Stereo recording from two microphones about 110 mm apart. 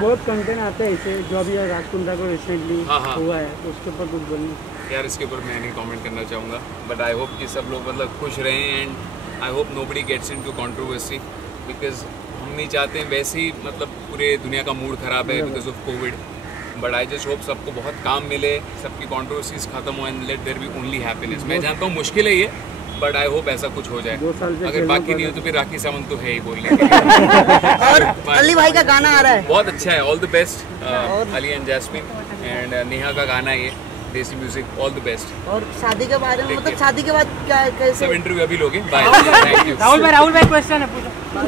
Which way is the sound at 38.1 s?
5° right (ahead or behind).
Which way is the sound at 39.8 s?
10° left (ahead or behind).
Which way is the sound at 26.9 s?
30° right (ahead or behind).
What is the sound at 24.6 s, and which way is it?
Speech, 5° right (ahead or behind).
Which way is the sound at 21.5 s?
5° right (ahead or behind).